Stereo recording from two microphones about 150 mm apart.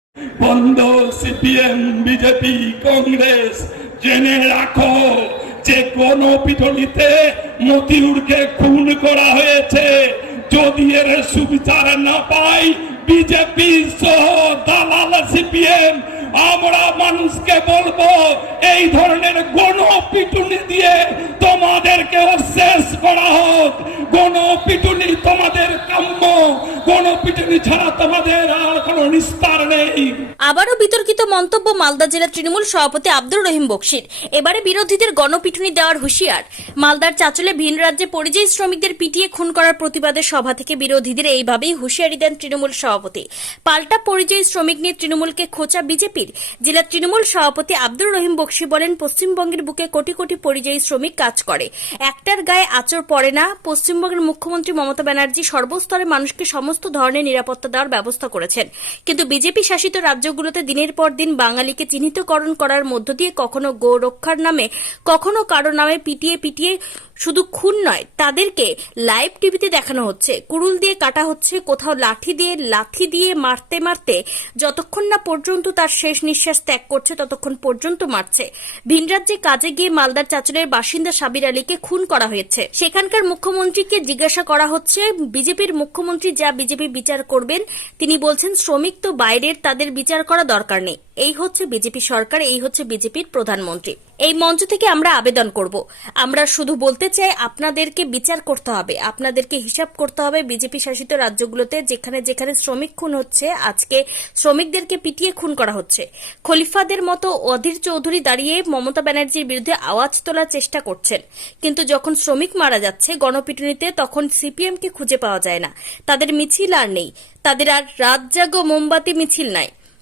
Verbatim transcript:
বন্ধ CPM, BJP, Congress, জেনে রাখো যে কোন পিটুনিতে মতিউরকে খুন করা হয়েছে। যদি এর সুবিচার না পাই বিজেপি সহ দালাল সিপিএম, আমরা মানুষকে বলবো এই ধরনের গণ পিটুনি দিয়ে তোমাদেরকে শেষ করা হোক। গণ পিটুনি তোমাদের কাম্য, গণ পিটুনি ছাড়া তোমাদের আর কোনো নিস্তার নেই। আবারও বিতর্কিত মন্তব্য মালদা জেলা তৃণমূল সভাপতি আব্দুর রহিম বক্সির। এবারে বিরোধীদের গণপিটুনি দেওয়ার হুঁশিয়ার। মালদার চাচলে ভিন রাজ্যে পরিযায়ী শ্রমিকদের পিটিয়ে খুন করার প্রতিবাদে সভা থেকে বিরোধীদের এইভাবেই হুঁশিয়ারি দেন তৃণমূল সভাপতি। পাল্টা পরিযায়ী শ্রমিক নিয়ে তৃণমূলকে খোঁচা বিজেপির। জেলা তৃণমূল সভাপতি আব্দুর রহিম বক্সি বলেন, পশ্চিমবঙ্গের বুকে কোটি কোটি পরিযায়ী শ্রমিক কাজ করে, একটার গায়ে আঁচড় পড়ে না। পশ্চিমবঙ্গের মুখ্যমন্ত্রী মমতা ব্যানার্জি সর্বস্তরে মানুষকে সমস্ত ধরনের নিরাপত্তা দেওয়ার ব্যবস্থা করেছেন, কিন্তু বিজেপি শাসিত রাজ্যগুলোতে দিনের পর দিন বাঙালিকে চিহ্নিতকরণ করার মধ্য দিয়ে কখনো গো রক্ষার নামে, কখনো কারো নামে পিটিয়ে পিটিয়ে শুধু খুন নয়, তাদেরকে লাইভ টিভিতে দেখানো হচ্ছে, কুড়ুল দিয়ে কাটা হচ্ছে, কোথাও লাঠি দিয়ে লাথি দিয়ে মারতে মারতে যতক্ষণ না পর্যন্ত তার শেষ নিঃশ্বাস ত্যাগ করছে ততক্ষণ পর্যন্ত মারছে। ভিন রাজ্যে কাজে গিয়ে মালদার চাচলের বাসিন্দা সাবির আলীকে খুন করা হয়েছে। সেখানকার মুখ্যমন্ত্রীকে জিজ্ঞাসা করা হচ্ছে, বিজেপির মুখ্যমন্ত্রী যা বিজেপি বিচার করবেন, তিনি বলছেন শ্রমিক তো বাইরের, তাদের বিচার করা দরকার নেই। এই হচ্ছে বিজেপি সরকার, এই হচ্ছে বিজেপির প্রধানমন্ত্রী। এই মঞ্চ থেকে আমরা আবেদন করব, আমরা শুধু বলতে চাই আপনাদেরকে বিচার করতে হবে, আপনাদেরকে হিসাব করতে হবে। বিজেপি শাসিত রাজ্যগুলোতে যেখানে যেখানে শ্রমিক খুন হচ্ছে, আজকে শ্রমিকদেরকে পিটিয়ে খুন করা হচ্ছে। খলিফাদের মতো অধীর চৌধুরী দাঁড়িয়ে মমতা ব্যানার্জির বিরুদ্ধে আওয়াজ তোলার চেষ্টা করছেন, কিন্তু যখন শ্রমিক মারা যাচ্ছে গণপিটুনিতে, তখন সিপিএম কে খুঁজে পাওয়া যায় না। তাদের মিছিল আর নেই, তাদের আর রাত জাগো মোমবাতি মিছিল নাই।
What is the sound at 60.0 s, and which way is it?
A woman's voice, 10° right (ahead or behind).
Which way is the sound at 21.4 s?
60° right (ahead or behind).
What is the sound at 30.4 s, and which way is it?
A woman's voice, centre (ahead or behind).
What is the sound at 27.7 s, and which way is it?
A man's voice, 55° right (ahead or behind).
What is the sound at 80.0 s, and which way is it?
Speech, 10° right (ahead or behind).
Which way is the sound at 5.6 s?
75° right (ahead or behind).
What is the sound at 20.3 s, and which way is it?
A man's voice, 60° right (ahead or behind).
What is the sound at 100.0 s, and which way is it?
Speech, 20° right (ahead or behind).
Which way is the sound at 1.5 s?
80° right.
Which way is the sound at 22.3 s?
60° right (ahead or behind).